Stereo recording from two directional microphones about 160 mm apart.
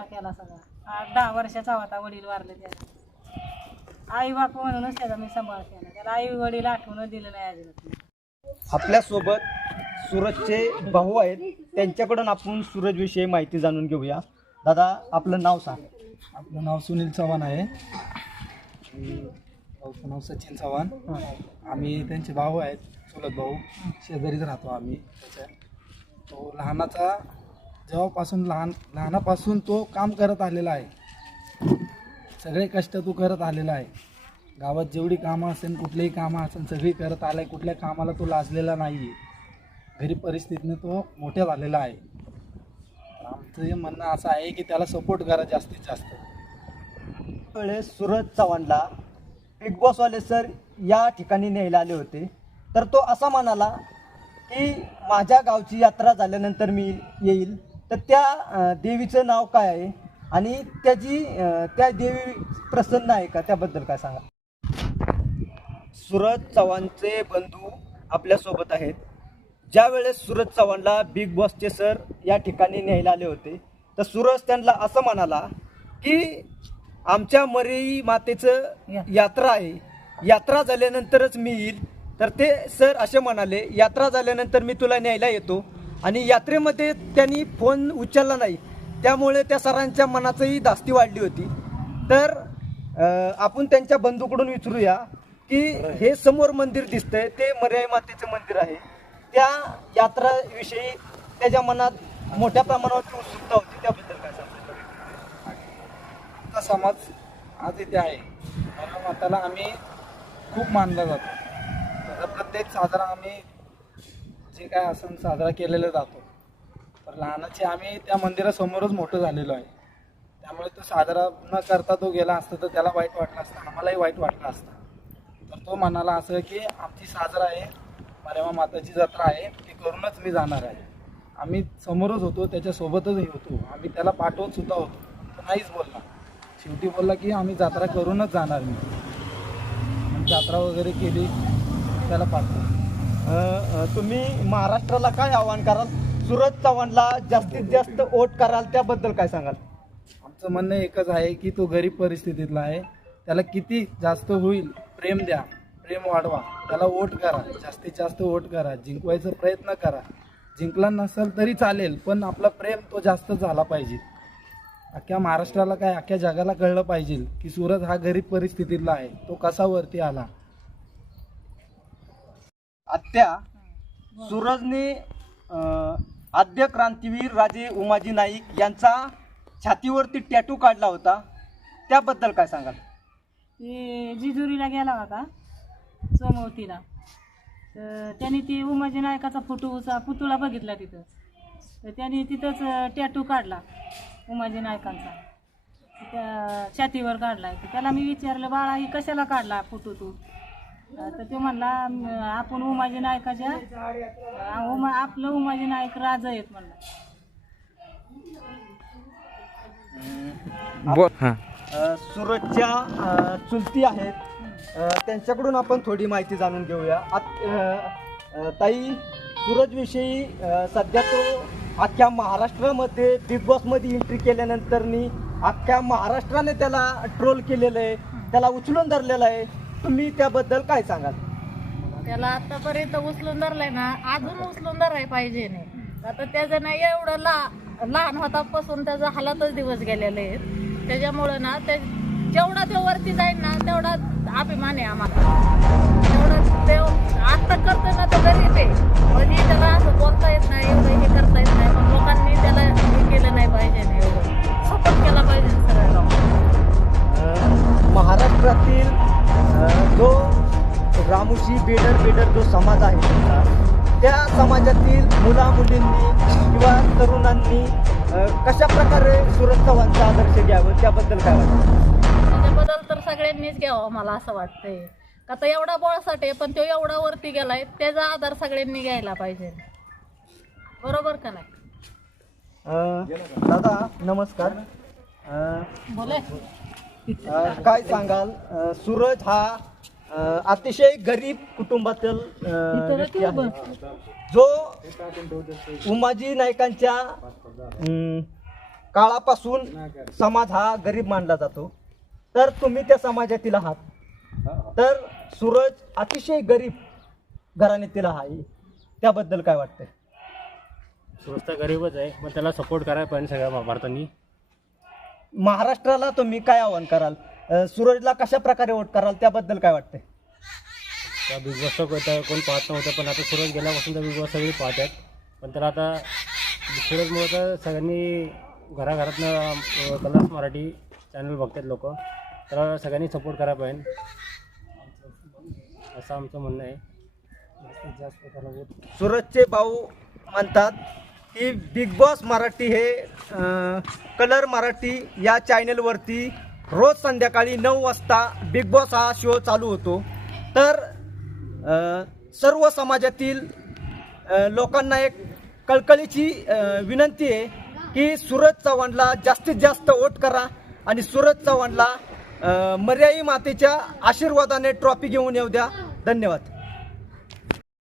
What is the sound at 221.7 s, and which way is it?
A man's voice, 5° left (ahead or behind).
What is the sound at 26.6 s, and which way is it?
Speech, centre (ahead or behind).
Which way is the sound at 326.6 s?
5° left (ahead or behind).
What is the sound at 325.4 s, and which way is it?
Speech, 15° right (ahead or behind).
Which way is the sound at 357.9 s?
5° right (ahead or behind).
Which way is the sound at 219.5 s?
Centre (ahead or behind).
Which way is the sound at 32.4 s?
5° right (ahead or behind).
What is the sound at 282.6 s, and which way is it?
Speech, 10° left (ahead or behind).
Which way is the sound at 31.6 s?
25° left (ahead or behind).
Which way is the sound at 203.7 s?
5° left (ahead or behind).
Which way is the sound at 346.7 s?
10° right (ahead or behind).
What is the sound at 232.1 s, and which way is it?
Speech, 10° right (ahead or behind).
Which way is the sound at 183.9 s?
Centre (ahead or behind).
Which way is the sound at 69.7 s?
10° left (ahead or behind).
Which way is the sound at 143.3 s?
10° left (ahead or behind).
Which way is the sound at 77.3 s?
10° left (ahead or behind).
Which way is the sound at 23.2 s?
Centre (ahead or behind).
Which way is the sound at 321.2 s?
Centre (ahead or behind).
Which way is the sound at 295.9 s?
Centre (ahead or behind).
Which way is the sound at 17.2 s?
Centre (ahead or behind).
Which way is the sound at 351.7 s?
5° right (ahead or behind).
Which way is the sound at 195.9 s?
Centre (ahead or behind).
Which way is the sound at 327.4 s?
20° right (ahead or behind).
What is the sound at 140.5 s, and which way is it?
Speech, 5° right (ahead or behind).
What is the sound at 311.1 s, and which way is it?
A man's voice, 15° right (ahead or behind).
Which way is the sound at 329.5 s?
5° left (ahead or behind).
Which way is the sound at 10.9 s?
10° right (ahead or behind).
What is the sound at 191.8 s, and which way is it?
Speech, 5° right (ahead or behind).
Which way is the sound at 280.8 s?
10° right (ahead or behind).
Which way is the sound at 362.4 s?
10° right (ahead or behind).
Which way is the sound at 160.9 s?
10° right (ahead or behind).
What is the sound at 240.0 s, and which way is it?
Speech, centre (ahead or behind).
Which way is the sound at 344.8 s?
5° right (ahead or behind).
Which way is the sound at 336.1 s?
15° right (ahead or behind).